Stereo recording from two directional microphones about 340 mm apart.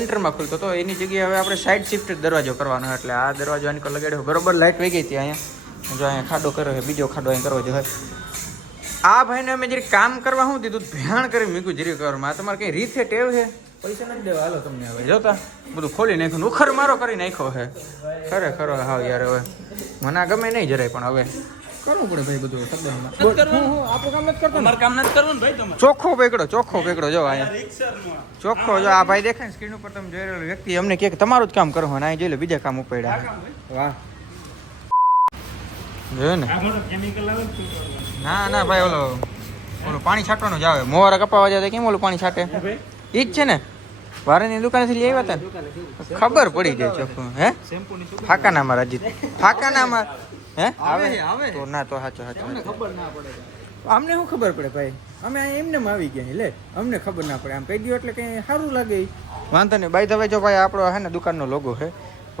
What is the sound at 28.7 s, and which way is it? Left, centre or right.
Speech, centre.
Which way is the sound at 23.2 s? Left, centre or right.
Right.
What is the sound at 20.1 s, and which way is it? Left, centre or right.
Speech, centre.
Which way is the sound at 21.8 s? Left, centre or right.
Right.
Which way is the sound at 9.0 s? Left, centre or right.
Centre.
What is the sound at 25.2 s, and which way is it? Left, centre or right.
A man's voice, centre.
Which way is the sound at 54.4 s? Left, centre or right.
Right.